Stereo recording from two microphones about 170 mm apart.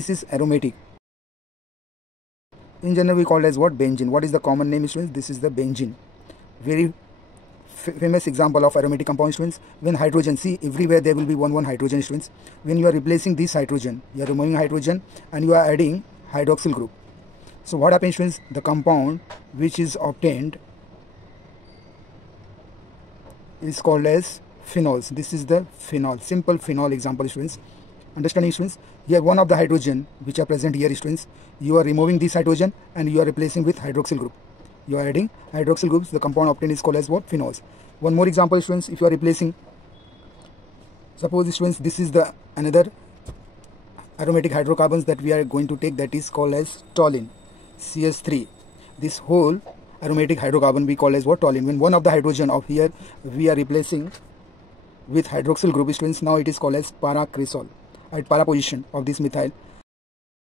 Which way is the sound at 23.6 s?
45° left (ahead or behind).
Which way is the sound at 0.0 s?
45° left (ahead or behind).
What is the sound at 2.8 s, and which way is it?
Speech, 45° left (ahead or behind).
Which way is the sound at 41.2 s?
35° left (ahead or behind).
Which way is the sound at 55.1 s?
40° left (ahead or behind).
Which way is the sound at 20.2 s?
45° left (ahead or behind).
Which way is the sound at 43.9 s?
40° left (ahead or behind).